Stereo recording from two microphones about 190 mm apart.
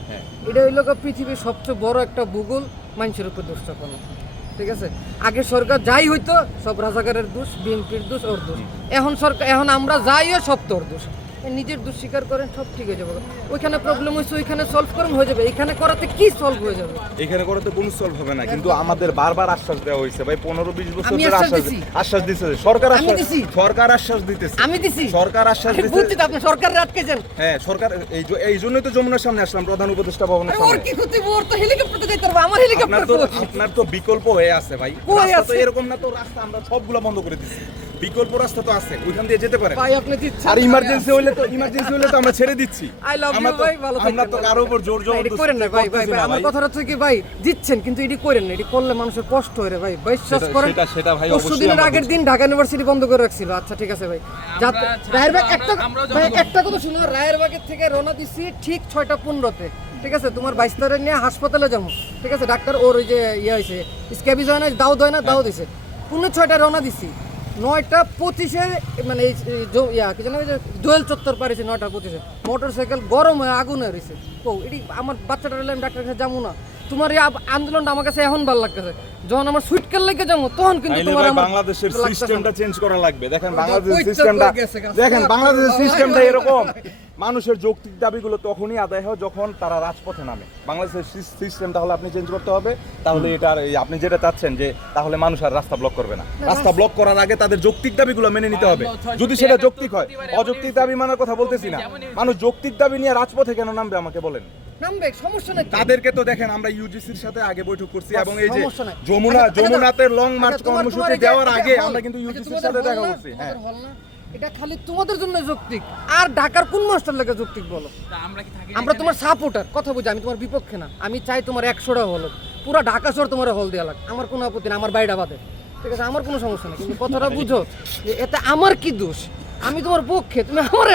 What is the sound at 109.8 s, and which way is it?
A man's voice, 60° left (ahead or behind).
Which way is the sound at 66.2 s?
15° left (ahead or behind).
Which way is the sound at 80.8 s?
35° left (ahead or behind).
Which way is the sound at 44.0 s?
35° left (ahead or behind).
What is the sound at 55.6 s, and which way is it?
Speech, 75° left (ahead or behind).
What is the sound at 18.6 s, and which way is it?
Speech, 25° left (ahead or behind).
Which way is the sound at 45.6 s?
10° left (ahead or behind).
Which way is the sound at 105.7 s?
55° left (ahead or behind).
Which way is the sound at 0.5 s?
15° left (ahead or behind).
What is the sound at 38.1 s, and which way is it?
Speech, 55° left (ahead or behind).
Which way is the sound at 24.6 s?
5° left (ahead or behind).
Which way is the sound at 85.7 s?
60° right (ahead or behind).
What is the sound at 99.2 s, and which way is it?
A man's voice, 30° left (ahead or behind).